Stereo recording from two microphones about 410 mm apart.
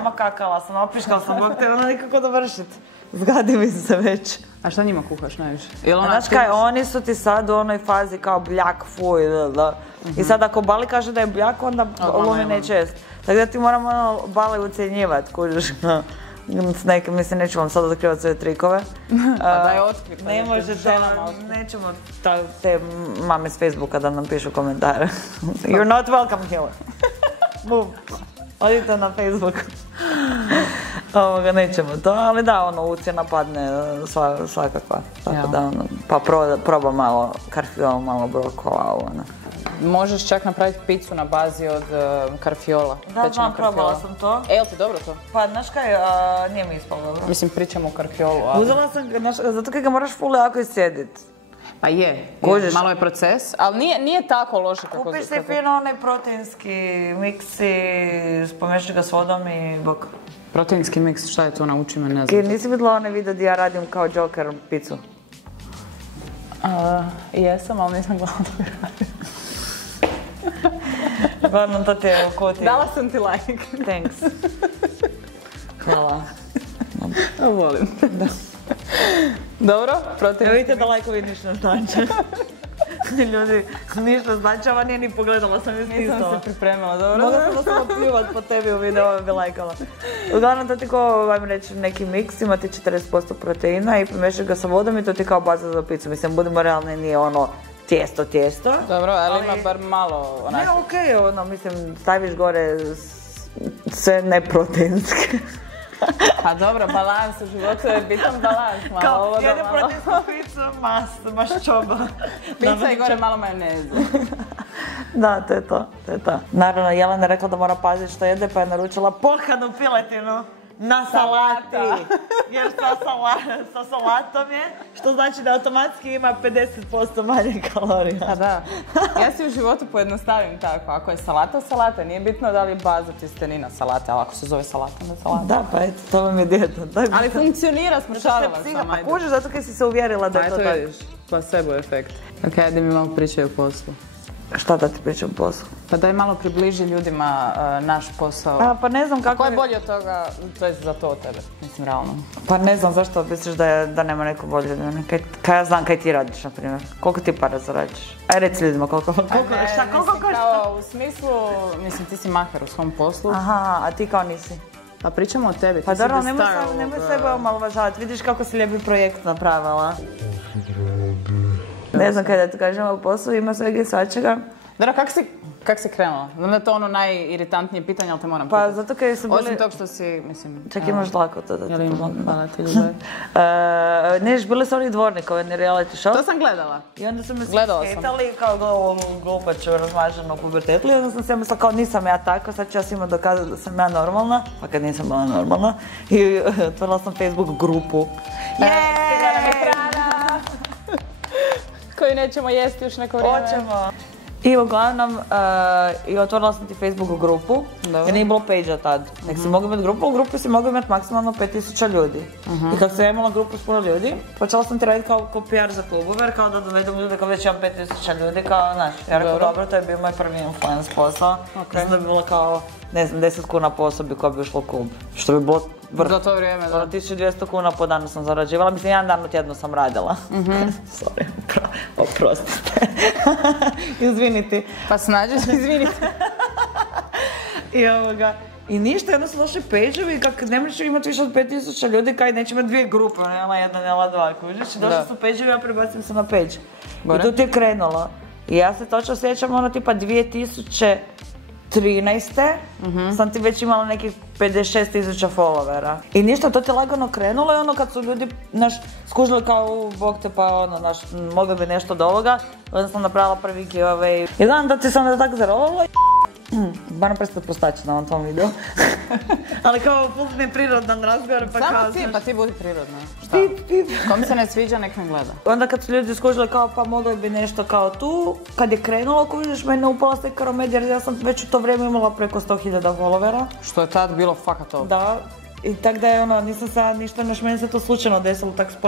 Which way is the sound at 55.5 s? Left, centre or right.
Right.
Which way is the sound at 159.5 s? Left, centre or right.
Right.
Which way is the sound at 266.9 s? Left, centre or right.
Centre.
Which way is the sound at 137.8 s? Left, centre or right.
Left.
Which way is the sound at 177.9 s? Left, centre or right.
Left.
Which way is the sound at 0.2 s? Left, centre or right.
Right.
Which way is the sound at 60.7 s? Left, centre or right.
Left.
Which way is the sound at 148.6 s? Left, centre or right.
Centre.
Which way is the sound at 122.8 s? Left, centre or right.
Right.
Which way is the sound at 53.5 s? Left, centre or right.
Left.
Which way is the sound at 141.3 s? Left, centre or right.
Left.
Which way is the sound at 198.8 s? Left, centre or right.
Right.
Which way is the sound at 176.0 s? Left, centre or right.
Left.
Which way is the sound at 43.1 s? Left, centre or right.
Right.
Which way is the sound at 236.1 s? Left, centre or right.
Right.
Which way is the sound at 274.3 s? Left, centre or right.
Left.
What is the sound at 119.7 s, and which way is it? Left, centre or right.
A man's voice, right.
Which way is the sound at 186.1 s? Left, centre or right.
Left.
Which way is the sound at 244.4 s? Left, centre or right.
Right.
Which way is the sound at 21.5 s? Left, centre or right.
Right.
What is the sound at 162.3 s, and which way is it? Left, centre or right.
Speech, left.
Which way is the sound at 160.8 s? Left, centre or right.
Left.